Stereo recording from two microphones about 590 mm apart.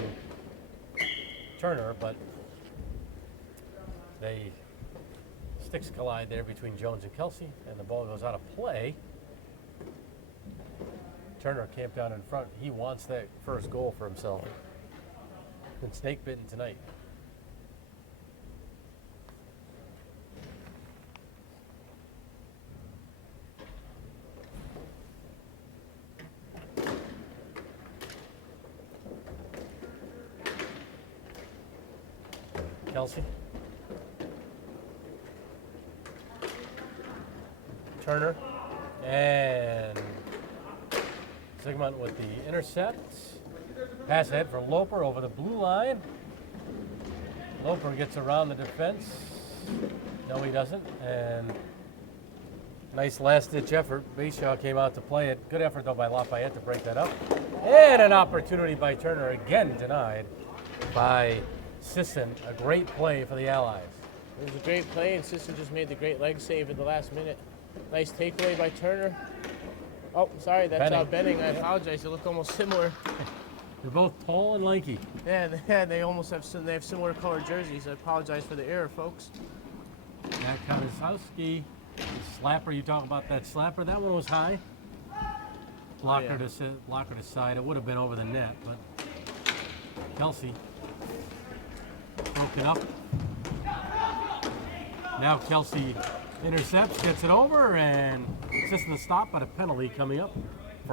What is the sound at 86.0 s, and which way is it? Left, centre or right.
Speech, right.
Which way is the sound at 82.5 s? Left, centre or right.
Right.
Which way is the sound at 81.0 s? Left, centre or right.
Right.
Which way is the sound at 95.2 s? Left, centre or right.
Right.